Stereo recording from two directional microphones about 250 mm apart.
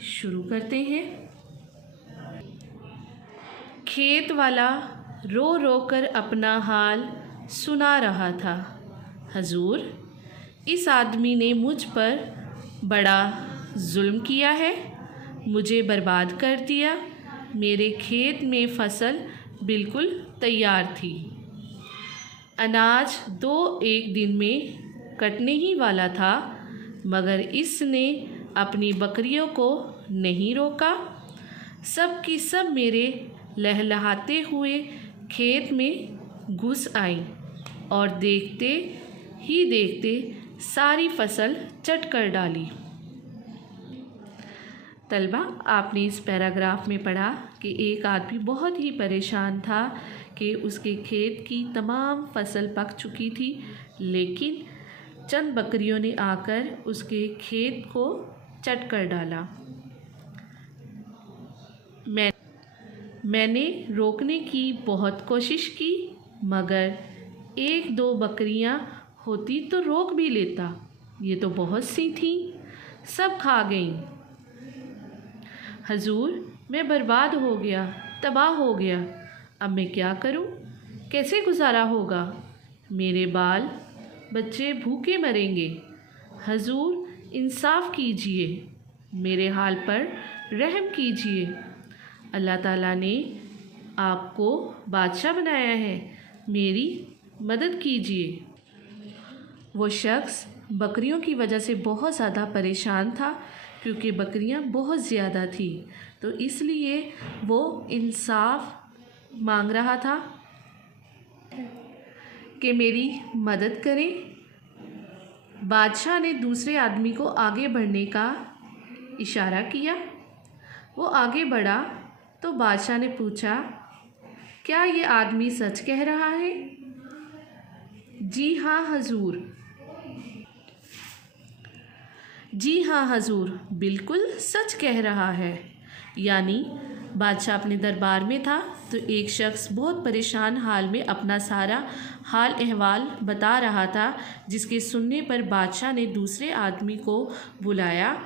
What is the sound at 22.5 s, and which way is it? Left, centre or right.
A woman's voice, right.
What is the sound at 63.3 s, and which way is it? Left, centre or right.
A woman's voice, right.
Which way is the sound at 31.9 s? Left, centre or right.
Right.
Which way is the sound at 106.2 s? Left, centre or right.
Right.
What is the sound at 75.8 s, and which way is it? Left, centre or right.
A woman's voice, right.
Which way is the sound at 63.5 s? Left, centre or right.
Right.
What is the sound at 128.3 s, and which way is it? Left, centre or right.
A woman's voice, right.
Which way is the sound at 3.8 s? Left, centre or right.
Right.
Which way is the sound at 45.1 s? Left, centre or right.
Right.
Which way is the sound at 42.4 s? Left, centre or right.
Right.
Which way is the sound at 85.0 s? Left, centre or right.
Right.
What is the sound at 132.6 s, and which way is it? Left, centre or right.
A woman's voice, right.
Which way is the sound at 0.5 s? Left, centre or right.
Right.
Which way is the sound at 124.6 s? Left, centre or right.
Right.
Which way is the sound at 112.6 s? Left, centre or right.
Right.